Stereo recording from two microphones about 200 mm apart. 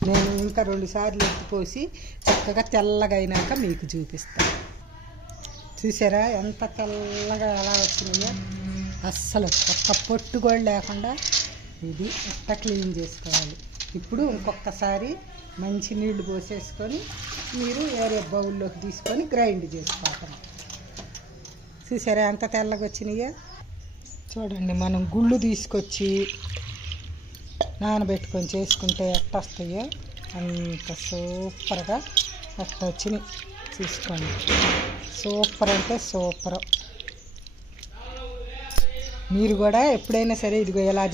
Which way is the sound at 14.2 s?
50° right (ahead or behind).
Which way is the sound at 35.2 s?
5° left (ahead or behind).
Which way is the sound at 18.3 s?
50° right (ahead or behind).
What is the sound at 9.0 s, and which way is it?
Speech, 45° right (ahead or behind).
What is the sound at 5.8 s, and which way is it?
Speech, 45° right (ahead or behind).